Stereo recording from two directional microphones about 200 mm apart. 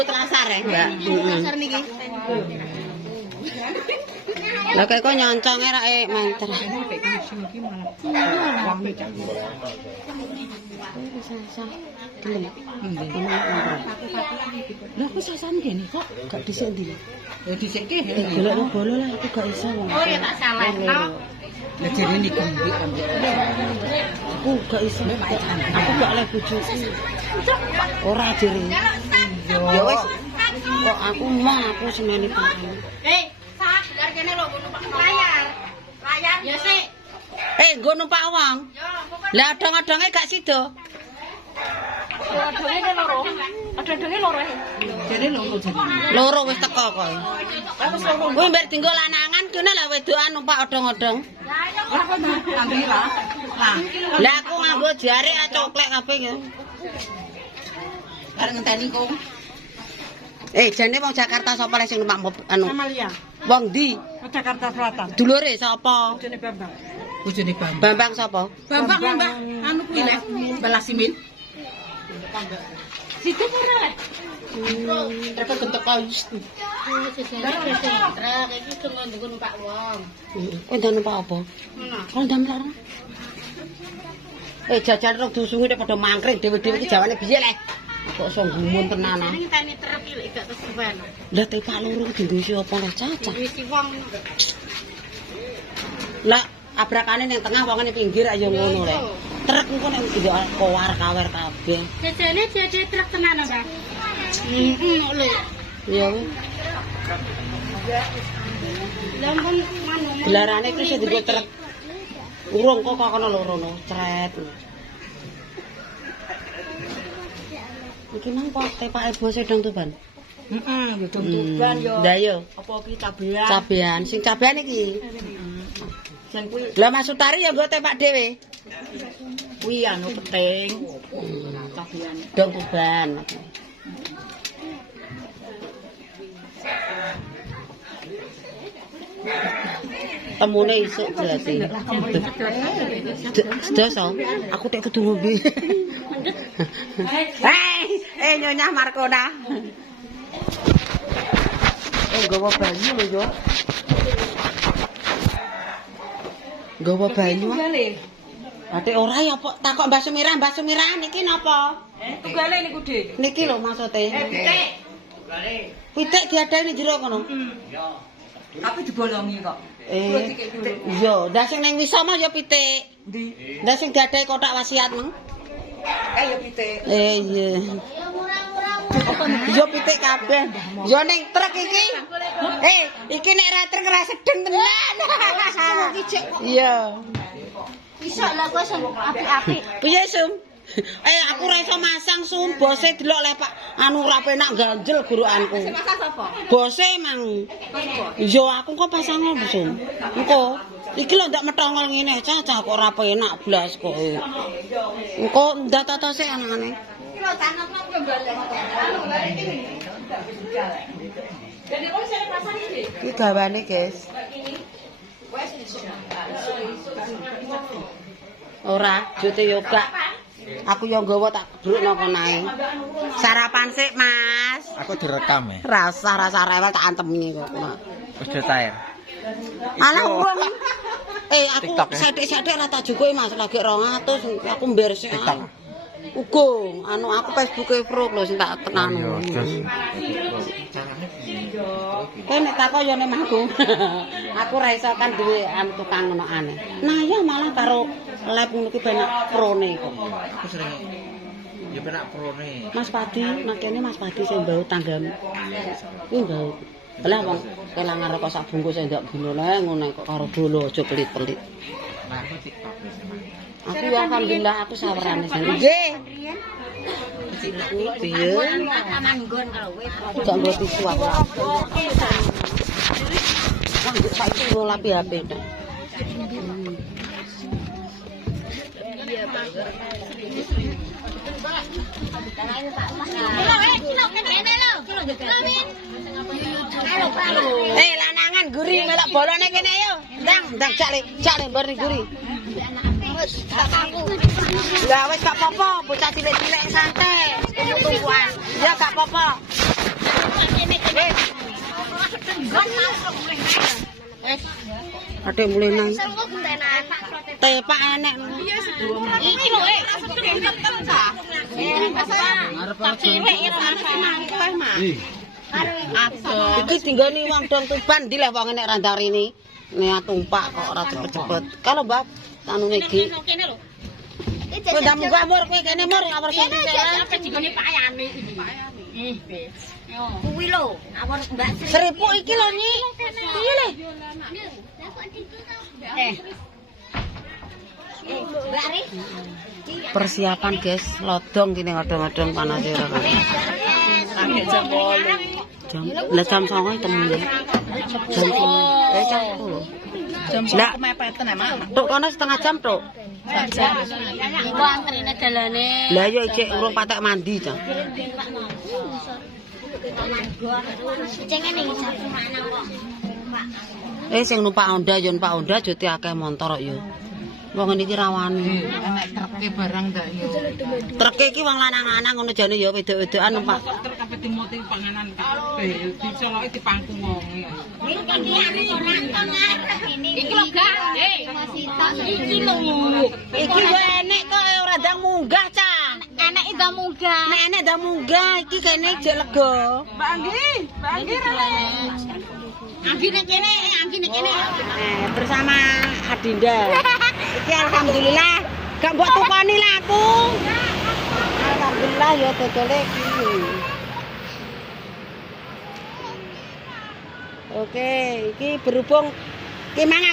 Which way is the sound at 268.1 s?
50° right (ahead or behind).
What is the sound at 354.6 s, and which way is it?
A woman's voice, 20° right (ahead or behind).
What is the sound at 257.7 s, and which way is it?
Speech, 25° right (ahead or behind).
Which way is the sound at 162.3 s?
10° right (ahead or behind).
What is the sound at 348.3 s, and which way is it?
A woman's voice, 25° right (ahead or behind).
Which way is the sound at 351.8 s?
10° left (ahead or behind).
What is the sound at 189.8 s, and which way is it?
Speech, 30° right (ahead or behind).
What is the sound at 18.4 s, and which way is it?
Speech, 30° right (ahead or behind).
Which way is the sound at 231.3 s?
25° left (ahead or behind).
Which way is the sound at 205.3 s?
25° right (ahead or behind).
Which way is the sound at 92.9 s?
25° right (ahead or behind).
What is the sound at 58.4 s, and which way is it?
A woman's voice, 45° right (ahead or behind).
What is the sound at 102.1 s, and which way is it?
A woman's voice, 55° right (ahead or behind).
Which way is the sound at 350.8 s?
35° left (ahead or behind).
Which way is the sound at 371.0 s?
30° right (ahead or behind).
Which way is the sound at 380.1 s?
40° right (ahead or behind).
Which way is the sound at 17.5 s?
45° right (ahead or behind).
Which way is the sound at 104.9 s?
55° right (ahead or behind).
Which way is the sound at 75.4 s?
45° right (ahead or behind).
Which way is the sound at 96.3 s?
25° right (ahead or behind).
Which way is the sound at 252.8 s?
30° right (ahead or behind).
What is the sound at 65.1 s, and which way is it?
A woman's voice, 20° right (ahead or behind).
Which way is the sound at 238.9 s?
15° right (ahead or behind).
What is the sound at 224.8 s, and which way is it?
Speech, 15° left (ahead or behind).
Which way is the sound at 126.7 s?
25° right (ahead or behind).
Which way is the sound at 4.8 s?
40° right (ahead or behind).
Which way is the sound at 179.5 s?
30° right (ahead or behind).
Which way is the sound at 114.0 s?
30° right (ahead or behind).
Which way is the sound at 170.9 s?
30° right (ahead or behind).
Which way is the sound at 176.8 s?
30° right (ahead or behind).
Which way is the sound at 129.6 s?
40° right (ahead or behind).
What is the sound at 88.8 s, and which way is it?
Speech, 45° right (ahead or behind).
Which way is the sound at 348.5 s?
50° right (ahead or behind).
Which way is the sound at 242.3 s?
30° right (ahead or behind).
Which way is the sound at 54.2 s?
30° right (ahead or behind).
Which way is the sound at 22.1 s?
55° right (ahead or behind).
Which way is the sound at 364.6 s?
25° right (ahead or behind).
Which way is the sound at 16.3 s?
20° right (ahead or behind).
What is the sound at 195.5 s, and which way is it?
Speech, 25° right (ahead or behind).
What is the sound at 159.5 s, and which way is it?
A woman's voice, 25° right (ahead or behind).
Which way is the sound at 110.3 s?
30° right (ahead or behind).